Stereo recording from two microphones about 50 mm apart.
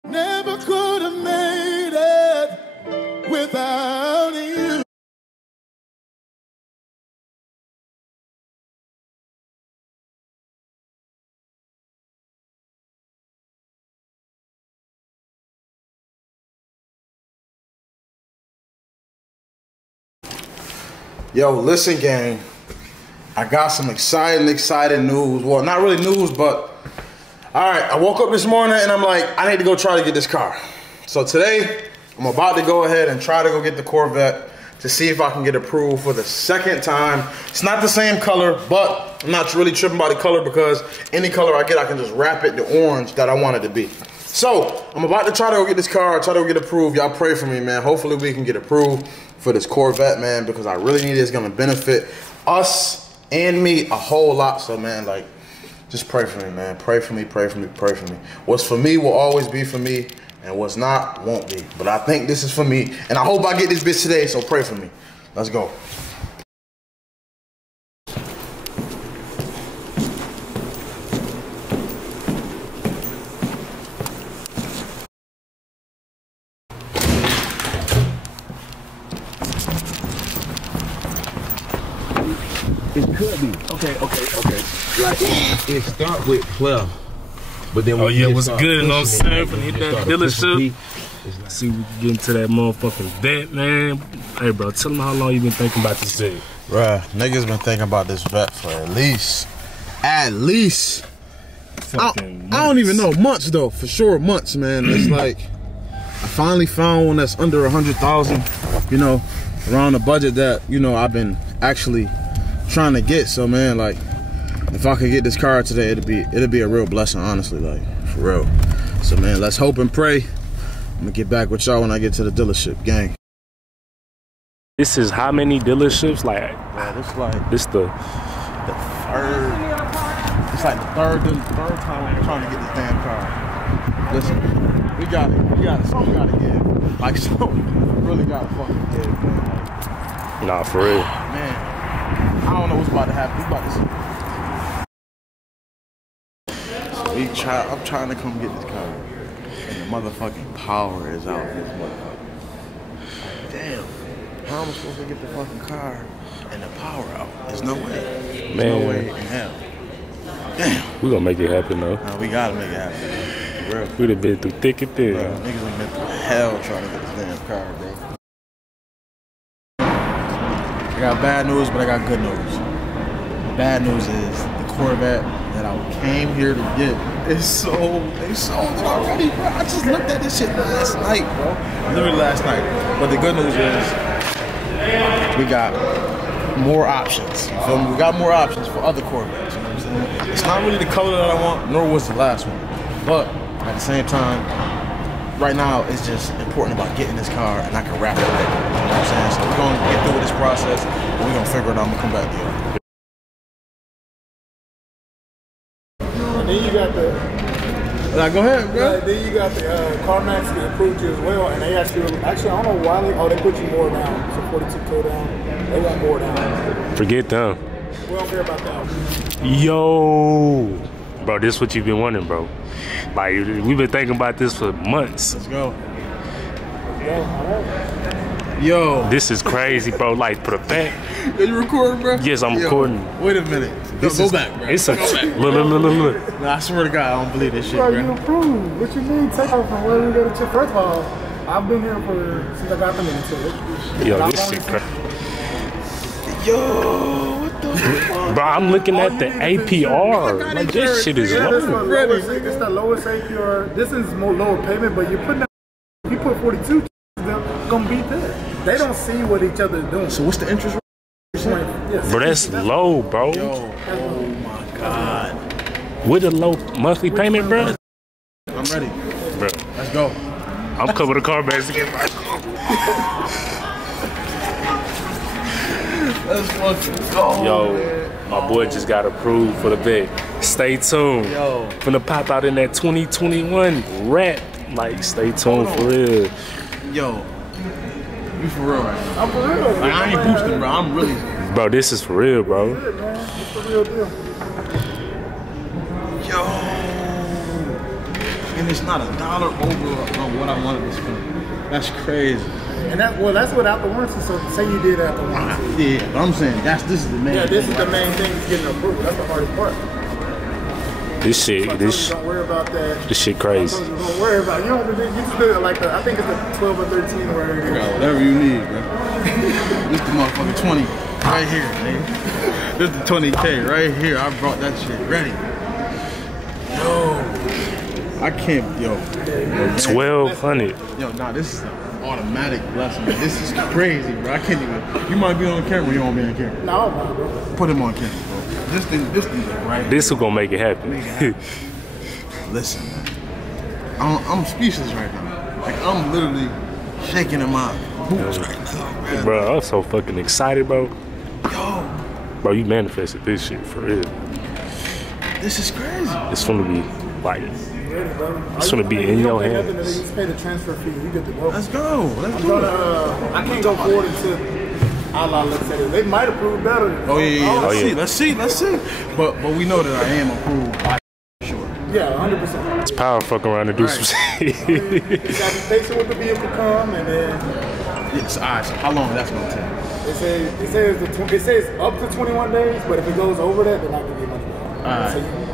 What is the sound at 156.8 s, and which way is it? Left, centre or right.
A man's voice, centre.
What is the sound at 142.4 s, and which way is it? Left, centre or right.
Speech, centre.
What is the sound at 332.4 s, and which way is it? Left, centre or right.
A man's voice, centre.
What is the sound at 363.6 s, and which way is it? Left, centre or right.
A man's voice, centre.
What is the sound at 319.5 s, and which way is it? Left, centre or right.
Speech, centre.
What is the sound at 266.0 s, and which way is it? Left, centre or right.
Speech, centre.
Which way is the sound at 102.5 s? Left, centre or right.
Centre.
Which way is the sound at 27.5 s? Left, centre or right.
Centre.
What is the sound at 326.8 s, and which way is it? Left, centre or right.
Music, centre.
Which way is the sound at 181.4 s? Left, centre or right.
Centre.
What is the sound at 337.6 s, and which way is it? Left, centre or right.
A man's voice, centre.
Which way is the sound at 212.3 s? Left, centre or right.
Right.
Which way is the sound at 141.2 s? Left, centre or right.
Centre.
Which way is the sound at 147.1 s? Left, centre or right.
Centre.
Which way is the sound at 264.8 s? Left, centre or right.
Centre.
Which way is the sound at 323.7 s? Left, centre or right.
Centre.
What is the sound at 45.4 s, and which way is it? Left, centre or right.
A man's voice, centre.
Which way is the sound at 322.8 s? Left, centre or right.
Left.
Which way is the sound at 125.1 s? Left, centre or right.
Centre.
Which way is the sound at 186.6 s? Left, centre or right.
Left.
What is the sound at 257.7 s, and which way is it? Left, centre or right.
Speech, centre.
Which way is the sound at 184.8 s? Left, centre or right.
Centre.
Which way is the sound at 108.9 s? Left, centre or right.
Centre.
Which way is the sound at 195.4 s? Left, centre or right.
Centre.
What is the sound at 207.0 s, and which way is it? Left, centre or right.
Speech, centre.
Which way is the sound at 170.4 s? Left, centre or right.
Centre.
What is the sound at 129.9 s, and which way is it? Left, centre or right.
Music, centre.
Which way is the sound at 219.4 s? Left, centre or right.
Centre.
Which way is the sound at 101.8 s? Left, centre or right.
Centre.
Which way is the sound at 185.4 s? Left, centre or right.
Centre.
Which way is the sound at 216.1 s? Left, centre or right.
Centre.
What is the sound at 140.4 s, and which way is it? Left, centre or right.
Speech, centre.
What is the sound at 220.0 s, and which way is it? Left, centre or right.
Speech, left.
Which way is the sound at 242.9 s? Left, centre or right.
Centre.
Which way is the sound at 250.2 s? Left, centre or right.
Centre.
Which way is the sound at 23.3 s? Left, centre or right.
Centre.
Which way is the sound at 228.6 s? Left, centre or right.
Centre.